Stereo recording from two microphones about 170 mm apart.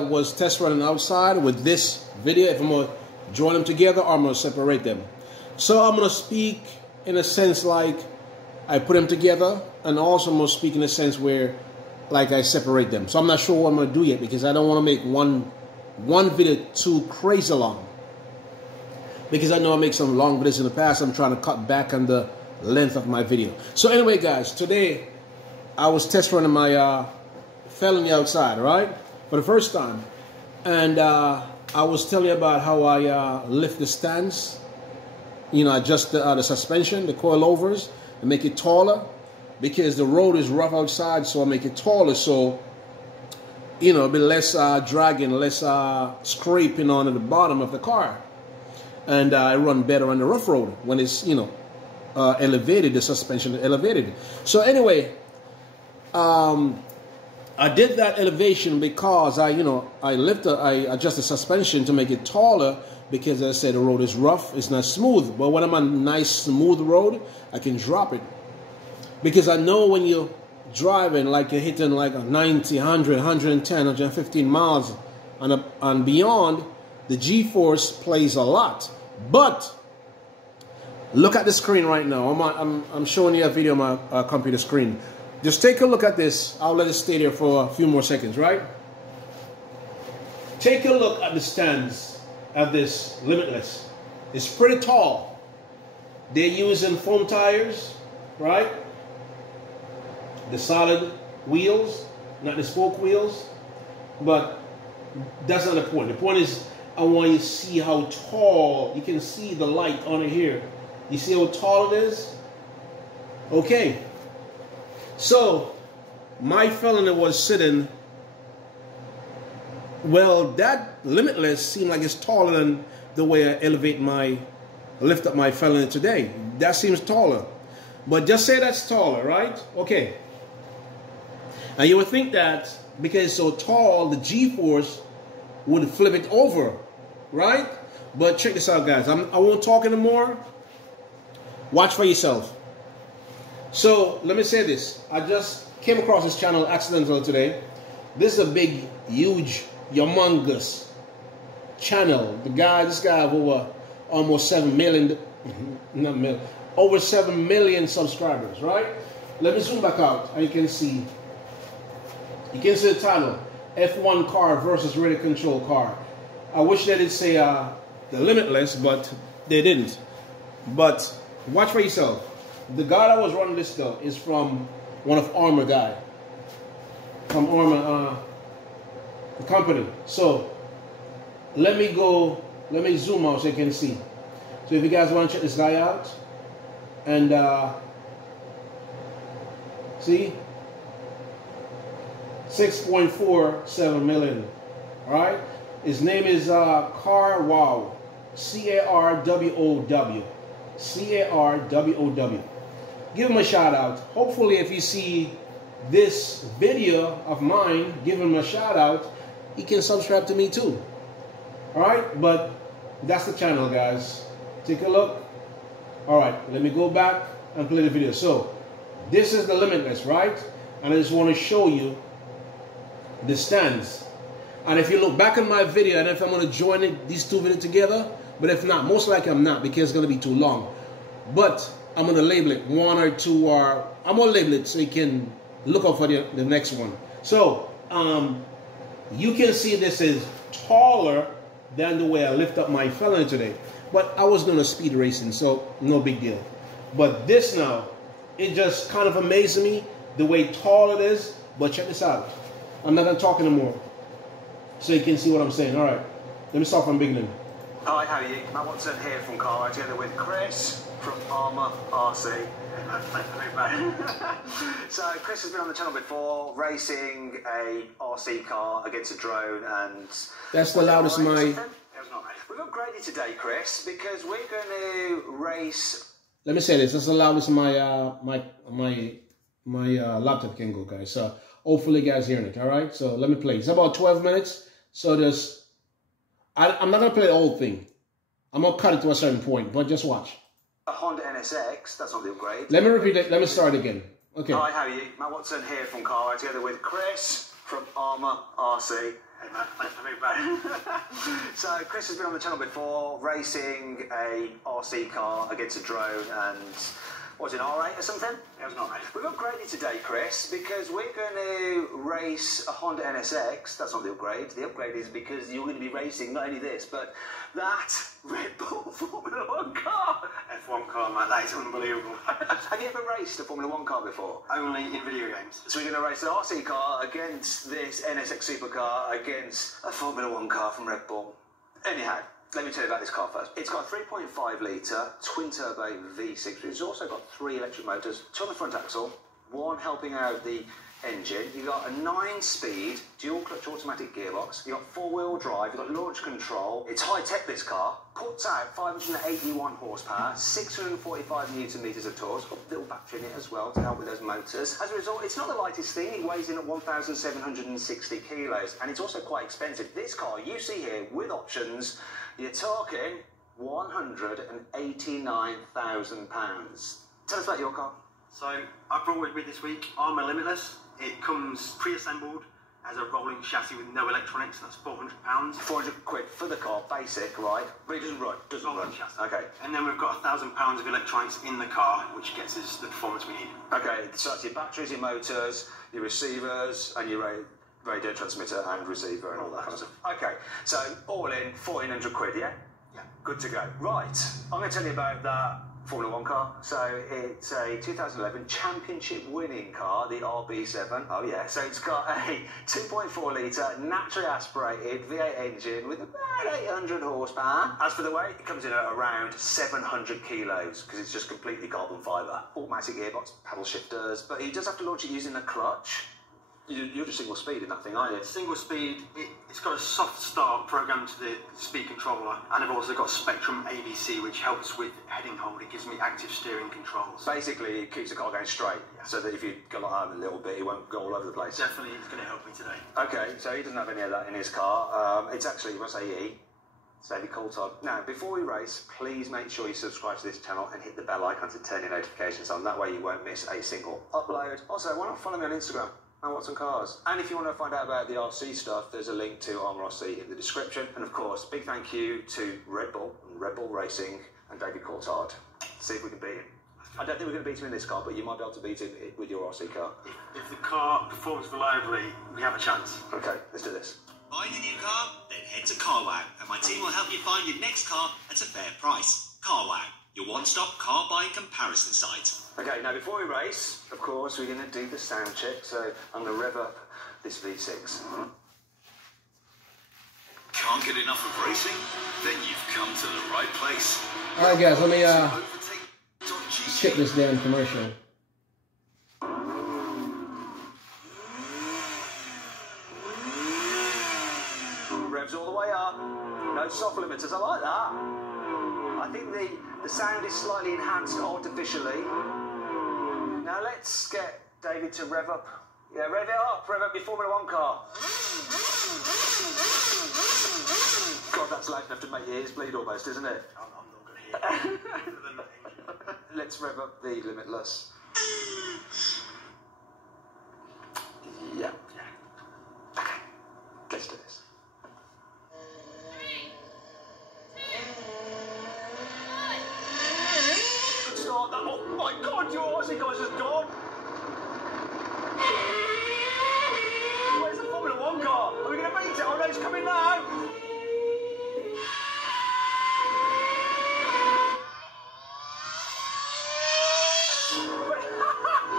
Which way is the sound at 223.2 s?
60° left (ahead or behind).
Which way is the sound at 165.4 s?
50° left (ahead or behind).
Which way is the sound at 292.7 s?
90° left.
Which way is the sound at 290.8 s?
10° left (ahead or behind).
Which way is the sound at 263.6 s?
10° left (ahead or behind).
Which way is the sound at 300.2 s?
5° left (ahead or behind).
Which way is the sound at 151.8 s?
60° left (ahead or behind).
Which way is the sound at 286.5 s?
85° left.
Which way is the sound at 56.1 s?
25° left (ahead or behind).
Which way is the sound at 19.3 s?
45° left (ahead or behind).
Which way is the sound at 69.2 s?
35° left (ahead or behind).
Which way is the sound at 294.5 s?
10° left (ahead or behind).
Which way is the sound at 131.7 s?
90° left.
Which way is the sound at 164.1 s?
60° left (ahead or behind).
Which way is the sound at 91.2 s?
55° left (ahead or behind).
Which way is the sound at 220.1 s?
55° left (ahead or behind).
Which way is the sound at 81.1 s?
25° left (ahead or behind).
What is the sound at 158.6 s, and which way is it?
Speech, 40° left (ahead or behind).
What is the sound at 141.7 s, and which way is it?
A man's voice, 35° left (ahead or behind).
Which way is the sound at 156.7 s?
55° left (ahead or behind).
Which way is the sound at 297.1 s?
5° left (ahead or behind).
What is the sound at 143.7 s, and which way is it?
A man's voice, 90° left.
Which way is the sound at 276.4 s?
85° left.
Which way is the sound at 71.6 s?
35° left (ahead or behind).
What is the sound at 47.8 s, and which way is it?
A man's voice, 35° left (ahead or behind).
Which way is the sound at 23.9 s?
30° left (ahead or behind).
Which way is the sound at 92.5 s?
50° left (ahead or behind).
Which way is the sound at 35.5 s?
30° left (ahead or behind).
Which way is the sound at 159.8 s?
55° left (ahead or behind).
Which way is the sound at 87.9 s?
75° left (ahead or behind).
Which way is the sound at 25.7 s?
20° left (ahead or behind).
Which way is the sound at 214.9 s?
60° left (ahead or behind).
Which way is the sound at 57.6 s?
50° left (ahead or behind).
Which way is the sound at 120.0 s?
65° left (ahead or behind).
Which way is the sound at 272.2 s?
5° left (ahead or behind).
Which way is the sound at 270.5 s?
90° left.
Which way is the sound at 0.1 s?
35° left (ahead or behind).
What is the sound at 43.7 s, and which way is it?
A man's voice, 30° left (ahead or behind).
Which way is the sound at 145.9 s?
60° left (ahead or behind).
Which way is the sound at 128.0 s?
90° left.